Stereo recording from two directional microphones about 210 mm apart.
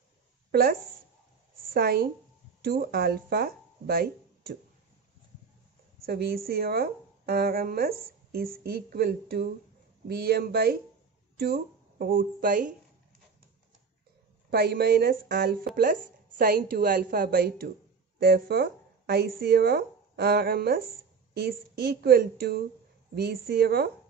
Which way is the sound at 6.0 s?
45° right (ahead or behind).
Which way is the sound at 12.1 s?
40° right (ahead or behind).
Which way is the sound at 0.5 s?
45° right (ahead or behind).